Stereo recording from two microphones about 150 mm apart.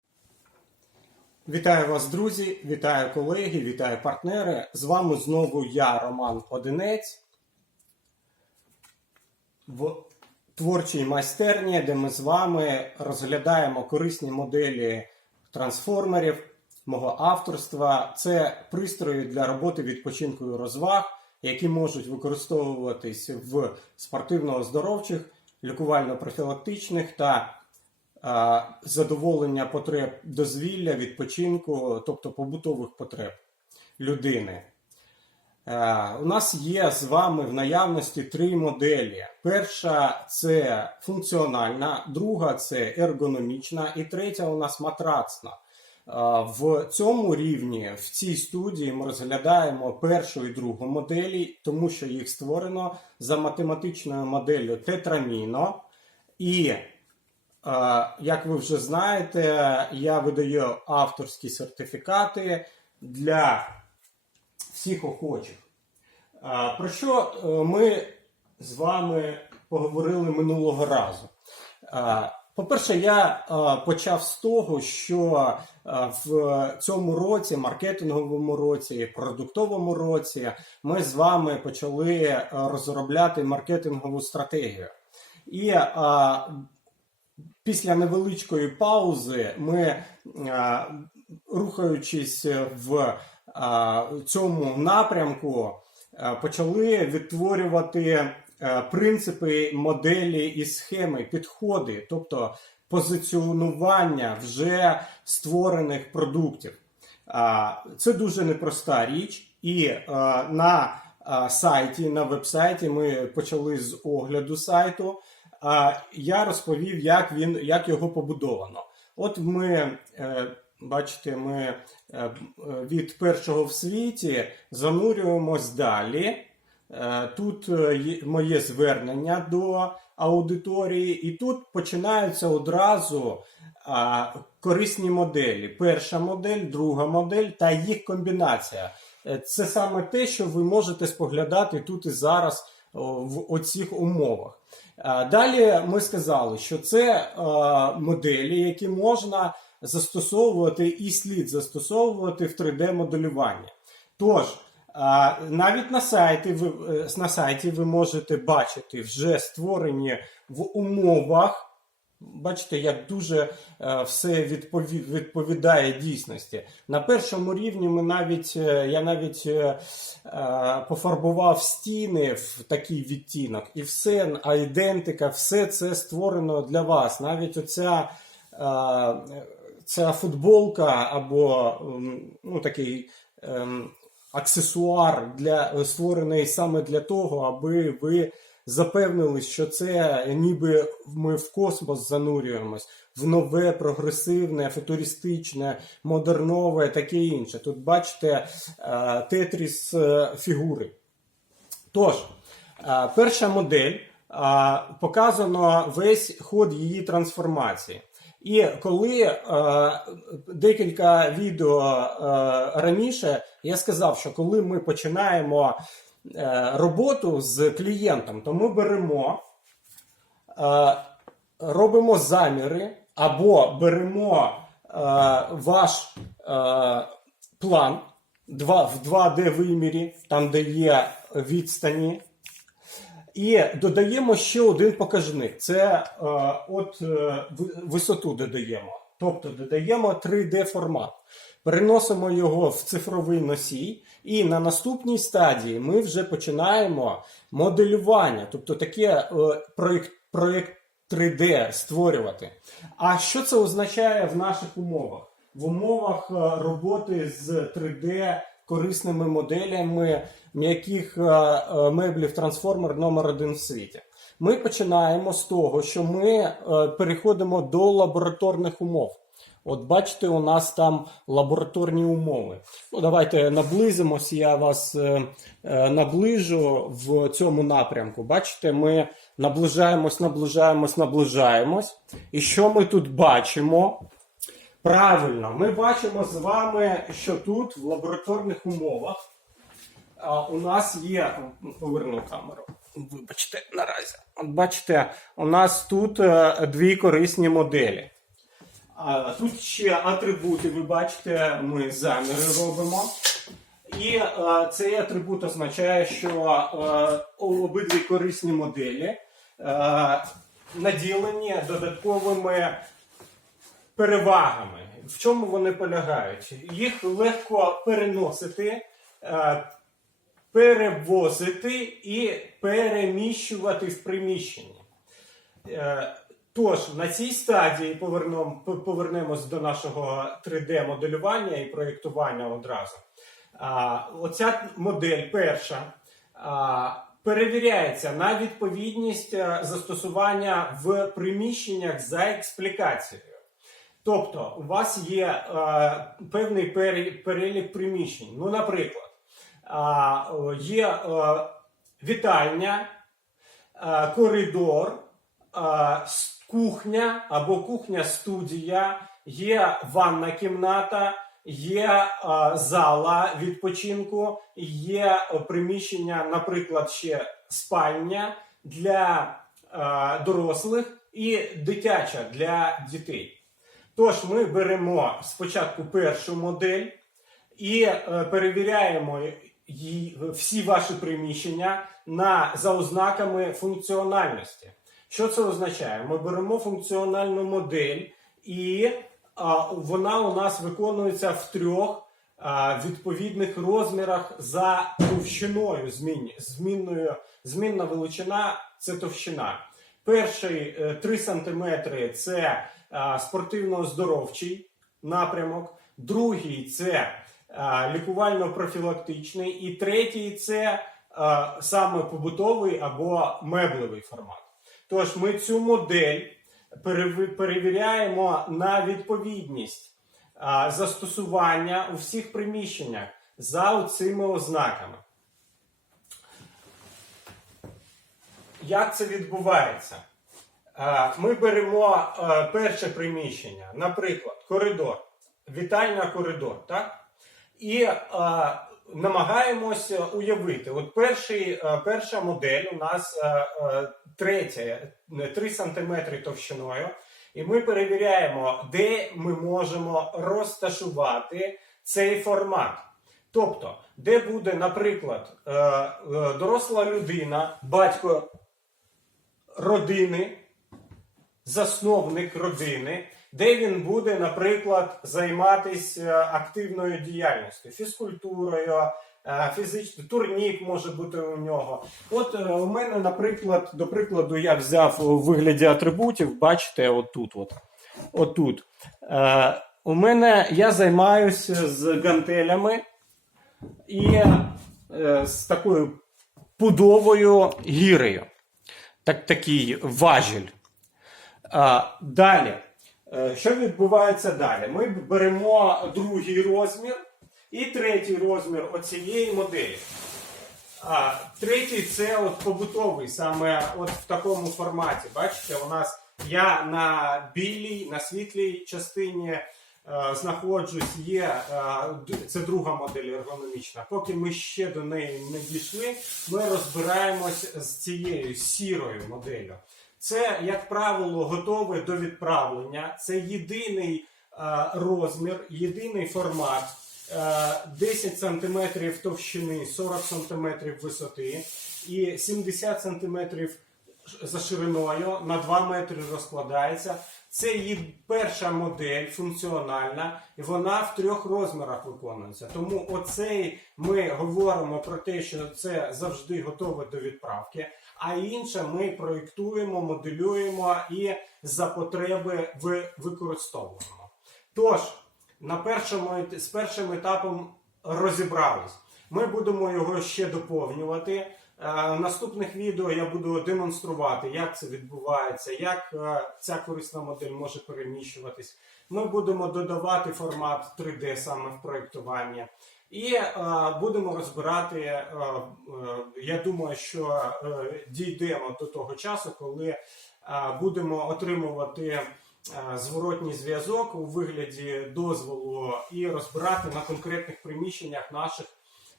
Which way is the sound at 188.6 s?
25° left (ahead or behind).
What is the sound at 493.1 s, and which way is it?
Speech, 15° left (ahead or behind).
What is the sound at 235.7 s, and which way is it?
Speech, 25° left (ahead or behind).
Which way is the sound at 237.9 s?
25° left (ahead or behind).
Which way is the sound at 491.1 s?
Centre (ahead or behind).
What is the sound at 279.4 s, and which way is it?
Speech, 20° left (ahead or behind).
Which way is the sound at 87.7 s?
30° left (ahead or behind).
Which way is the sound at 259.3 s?
30° left (ahead or behind).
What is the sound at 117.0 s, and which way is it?
Speech, 30° left (ahead or behind).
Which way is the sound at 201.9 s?
30° left (ahead or behind).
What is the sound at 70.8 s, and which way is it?
Speech, 35° left (ahead or behind).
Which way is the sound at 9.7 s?
20° left (ahead or behind).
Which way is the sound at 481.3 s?
15° right (ahead or behind).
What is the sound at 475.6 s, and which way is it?
Speech, centre (ahead or behind).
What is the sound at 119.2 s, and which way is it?
Speech, 25° left (ahead or behind).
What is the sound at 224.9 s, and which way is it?
Speech, 20° left (ahead or behind).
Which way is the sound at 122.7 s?
25° left (ahead or behind).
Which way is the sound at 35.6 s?
30° left (ahead or behind).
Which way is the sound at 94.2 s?
30° left (ahead or behind).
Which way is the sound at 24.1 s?
30° left (ahead or behind).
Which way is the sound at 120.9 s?
25° left (ahead or behind).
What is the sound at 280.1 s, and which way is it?
Speech, 15° right (ahead or behind).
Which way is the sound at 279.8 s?
5° left (ahead or behind).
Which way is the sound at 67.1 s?
30° left (ahead or behind).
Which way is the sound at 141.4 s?
30° left (ahead or behind).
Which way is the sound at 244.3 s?
25° left (ahead or behind).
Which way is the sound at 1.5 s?
30° left (ahead or behind).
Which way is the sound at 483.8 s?
10° right (ahead or behind).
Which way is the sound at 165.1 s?
30° left (ahead or behind).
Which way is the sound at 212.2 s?
30° left (ahead or behind).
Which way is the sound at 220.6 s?
25° left (ahead or behind).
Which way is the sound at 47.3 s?
30° left (ahead or behind).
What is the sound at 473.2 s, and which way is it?
Speech, 10° right (ahead or behind).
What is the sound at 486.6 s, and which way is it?
Speech, centre (ahead or behind).